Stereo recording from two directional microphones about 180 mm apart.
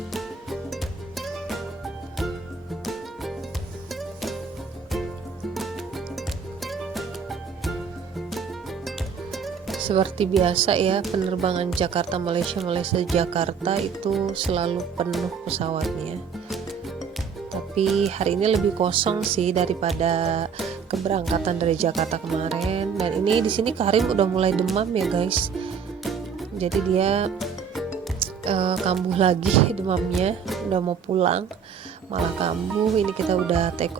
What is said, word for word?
Seperti biasa ya, penerbangan Jakarta Malaysia Malaysia Jakarta itu selalu penuh pesawatnya. Tapi hari ini lebih kosong sih daripada keberangkatan dari Jakarta kemarin. Dan ini di sini Karim udah mulai demam ya guys. Jadi dia uh, kambuh lagi demamnya, udah mau pulang malah kambuh. Ini kita udah take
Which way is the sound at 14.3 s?
30° right (ahead or behind).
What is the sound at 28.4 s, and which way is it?
Speech, 30° right (ahead or behind).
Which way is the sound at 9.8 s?
30° right (ahead or behind).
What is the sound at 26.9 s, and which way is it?
Speech, 35° right (ahead or behind).